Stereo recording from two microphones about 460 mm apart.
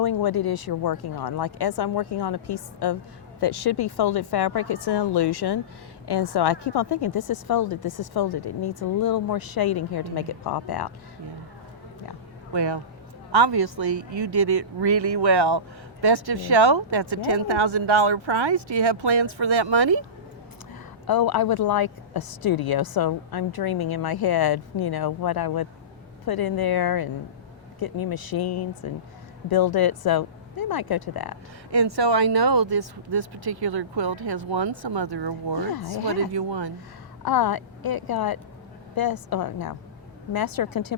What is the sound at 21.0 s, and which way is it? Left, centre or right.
Speech, left.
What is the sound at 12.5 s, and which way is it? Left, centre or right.
Speech, right.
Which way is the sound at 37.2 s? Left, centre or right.
Left.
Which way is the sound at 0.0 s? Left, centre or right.
Left.